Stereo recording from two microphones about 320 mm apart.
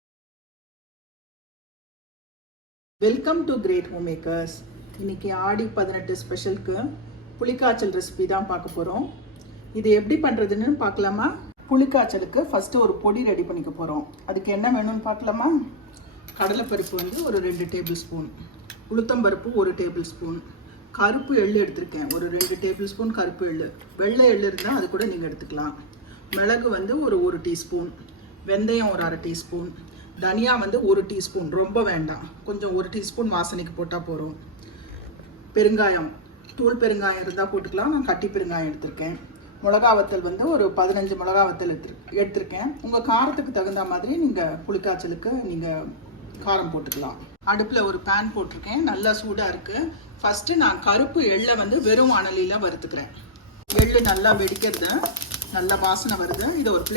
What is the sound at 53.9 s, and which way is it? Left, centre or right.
Speech, centre.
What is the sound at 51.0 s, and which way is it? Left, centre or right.
Speech, left.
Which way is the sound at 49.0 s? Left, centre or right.
Centre.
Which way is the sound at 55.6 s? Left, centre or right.
Centre.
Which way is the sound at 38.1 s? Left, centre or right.
Centre.